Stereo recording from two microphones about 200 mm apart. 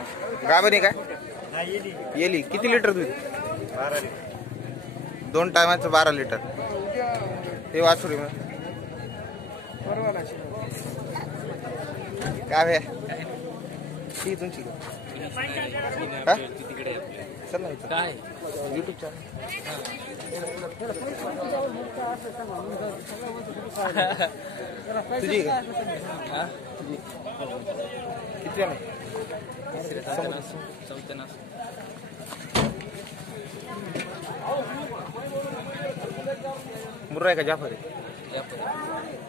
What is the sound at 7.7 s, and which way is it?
Speech, 5° left (ahead or behind).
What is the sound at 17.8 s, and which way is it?
A man's voice, 25° right (ahead or behind).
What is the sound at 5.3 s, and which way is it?
A man's voice, centre (ahead or behind).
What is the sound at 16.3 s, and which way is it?
A man's voice, 5° left (ahead or behind).